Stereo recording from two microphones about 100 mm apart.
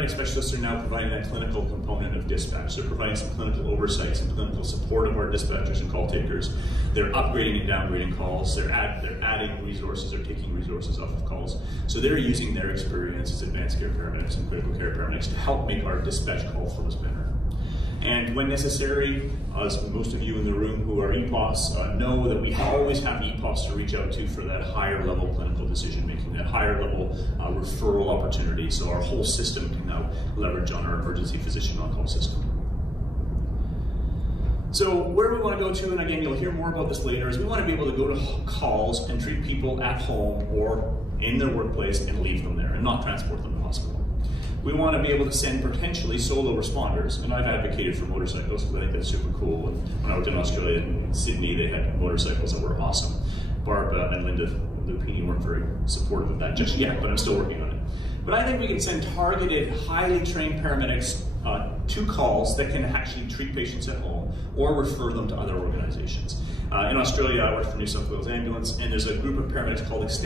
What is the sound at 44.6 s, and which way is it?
Speech, 55° right (ahead or behind).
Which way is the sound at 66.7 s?
55° right (ahead or behind).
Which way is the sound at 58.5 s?
50° right (ahead or behind).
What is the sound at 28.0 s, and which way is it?
A man's voice, 55° right (ahead or behind).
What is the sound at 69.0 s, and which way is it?
A man's voice, 55° right (ahead or behind).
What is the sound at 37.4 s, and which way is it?
Speech, 45° right (ahead or behind).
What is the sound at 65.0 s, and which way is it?
A man's voice, 50° right (ahead or behind).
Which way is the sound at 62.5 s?
50° right (ahead or behind).